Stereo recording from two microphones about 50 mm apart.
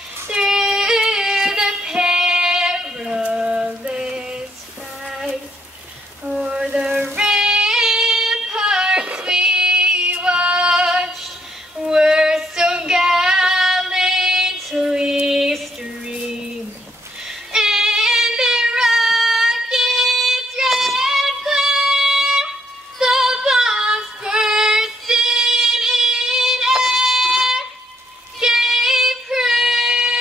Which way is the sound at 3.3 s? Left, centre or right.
Centre.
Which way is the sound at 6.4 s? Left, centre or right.
Centre.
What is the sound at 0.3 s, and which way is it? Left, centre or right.
Female singing, centre.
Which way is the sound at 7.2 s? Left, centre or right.
Centre.